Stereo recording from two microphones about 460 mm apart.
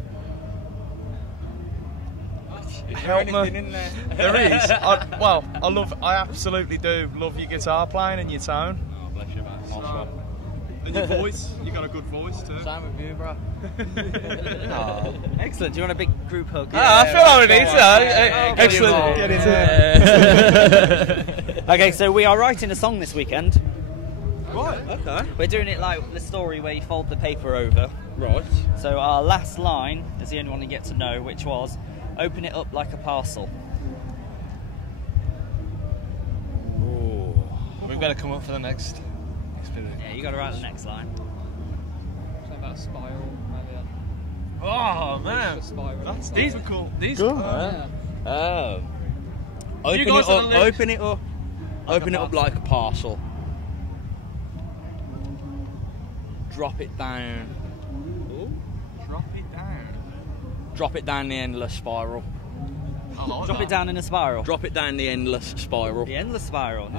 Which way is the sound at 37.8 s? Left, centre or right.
Right.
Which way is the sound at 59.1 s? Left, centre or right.
Right.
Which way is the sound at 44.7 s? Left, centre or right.
Right.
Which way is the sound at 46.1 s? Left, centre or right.
Right.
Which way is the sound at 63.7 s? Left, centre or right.
Left.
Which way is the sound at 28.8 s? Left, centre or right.
Left.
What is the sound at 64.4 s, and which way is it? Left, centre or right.
Speech, left.